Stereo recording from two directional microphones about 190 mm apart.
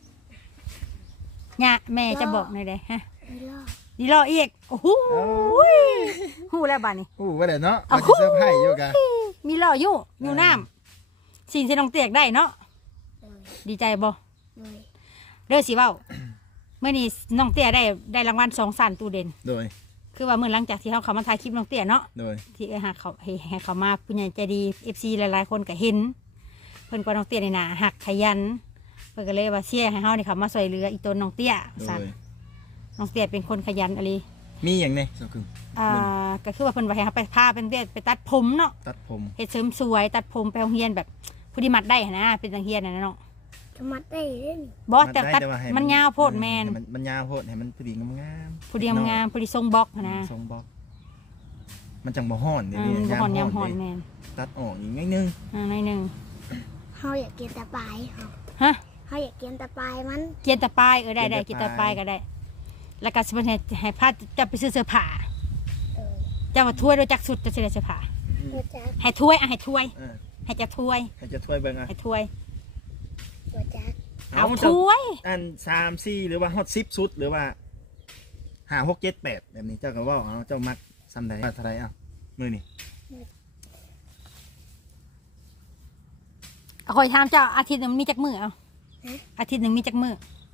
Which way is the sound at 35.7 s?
30° left (ahead or behind).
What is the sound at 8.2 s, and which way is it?
Speech, 60° left (ahead or behind).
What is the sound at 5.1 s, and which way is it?
Speech, 60° left (ahead or behind).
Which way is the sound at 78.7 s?
60° left (ahead or behind).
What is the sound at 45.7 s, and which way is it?
Speech, 35° left (ahead or behind).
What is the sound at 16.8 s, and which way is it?
A woman's voice, 35° left (ahead or behind).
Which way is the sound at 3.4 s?
10° left (ahead or behind).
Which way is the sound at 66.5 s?
35° left (ahead or behind).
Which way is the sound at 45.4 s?
55° left (ahead or behind).